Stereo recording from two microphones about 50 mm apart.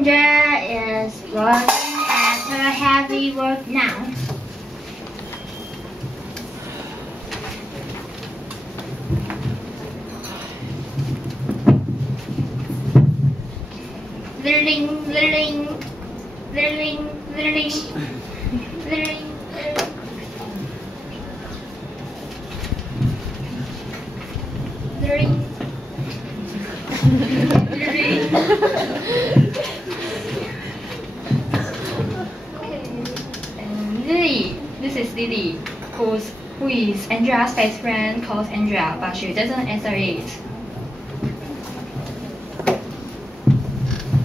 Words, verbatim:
Ginger is working at her heavy work now. Ling, ling, ling, ling, ling. Ling. Lily, this is Lily, who's who is Andrea's best friend, calls Andrea, but she doesn't answer it.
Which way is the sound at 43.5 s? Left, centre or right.
Centre.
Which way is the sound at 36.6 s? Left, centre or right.
Centre.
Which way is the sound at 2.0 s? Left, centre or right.
Centre.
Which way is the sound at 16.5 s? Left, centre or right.
Centre.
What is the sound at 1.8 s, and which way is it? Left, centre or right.
Music, centre.